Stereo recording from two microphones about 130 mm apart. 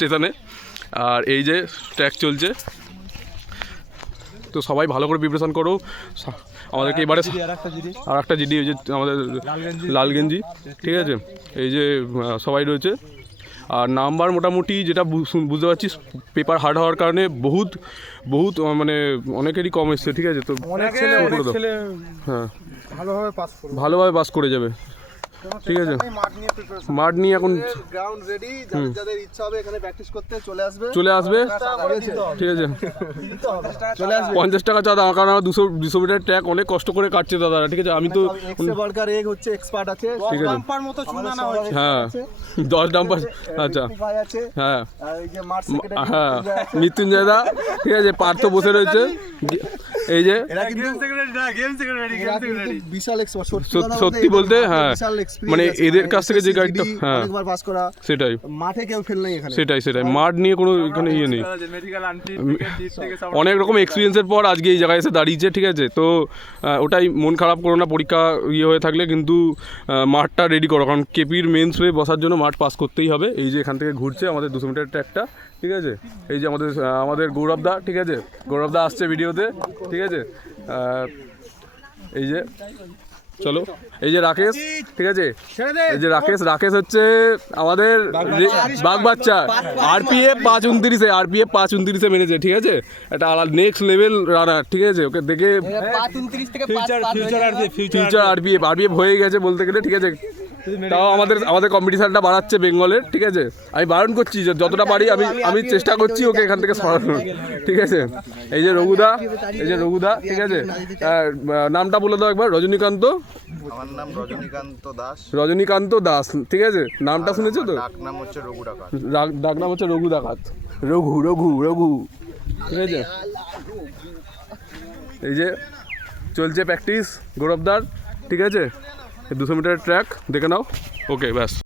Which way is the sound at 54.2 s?
5° left (ahead or behind).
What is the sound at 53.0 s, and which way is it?
Speech, 40° left (ahead or behind).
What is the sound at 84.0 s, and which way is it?
Speech, 40° left (ahead or behind).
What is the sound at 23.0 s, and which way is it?
Speech, 20° right (ahead or behind).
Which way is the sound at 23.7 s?
35° left (ahead or behind).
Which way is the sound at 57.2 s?
25° left (ahead or behind).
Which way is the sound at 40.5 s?
5° right (ahead or behind).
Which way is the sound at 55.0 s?
25° left (ahead or behind).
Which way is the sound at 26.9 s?
30° left (ahead or behind).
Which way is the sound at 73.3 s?
35° left (ahead or behind).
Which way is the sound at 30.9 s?
40° left (ahead or behind).